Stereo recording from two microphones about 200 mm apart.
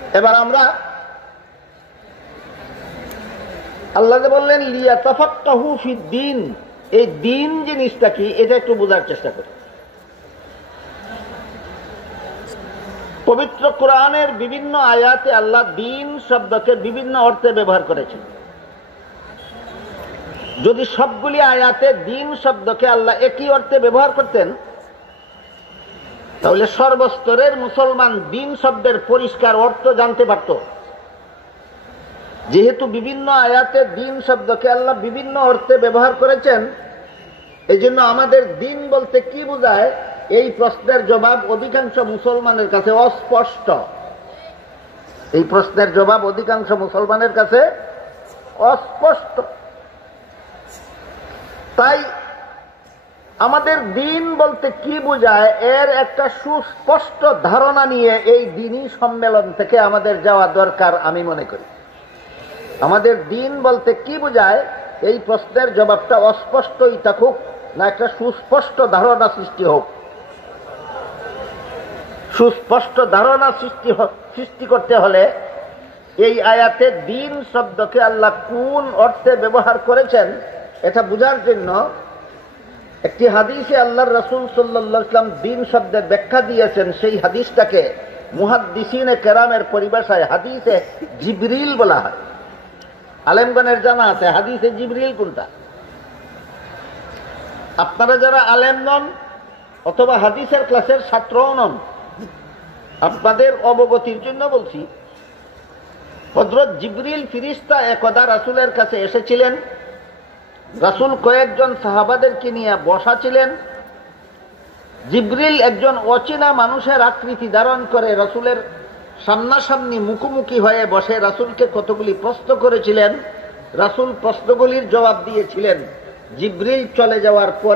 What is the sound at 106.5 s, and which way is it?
A man's voice, 30° left (ahead or behind).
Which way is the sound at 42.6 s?
25° left (ahead or behind).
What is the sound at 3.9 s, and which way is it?
A man's voice, 25° left (ahead or behind).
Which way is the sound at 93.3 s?
20° left (ahead or behind).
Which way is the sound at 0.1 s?
25° left (ahead or behind).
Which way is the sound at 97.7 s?
30° left (ahead or behind).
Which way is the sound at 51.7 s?
15° left (ahead or behind).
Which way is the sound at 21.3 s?
30° left (ahead or behind).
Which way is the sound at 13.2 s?
30° left (ahead or behind).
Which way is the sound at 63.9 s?
20° left (ahead or behind).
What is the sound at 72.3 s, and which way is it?
A man's voice, 10° left (ahead or behind).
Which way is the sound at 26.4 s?
30° left (ahead or behind).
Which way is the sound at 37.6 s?
20° left (ahead or behind).